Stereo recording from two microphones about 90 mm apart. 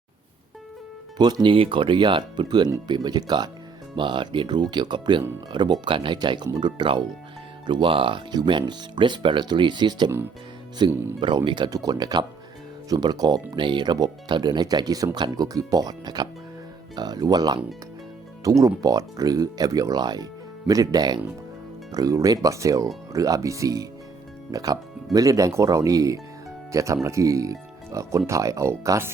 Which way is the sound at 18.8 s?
45° right (ahead or behind).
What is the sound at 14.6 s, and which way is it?
Speech, 50° right (ahead or behind).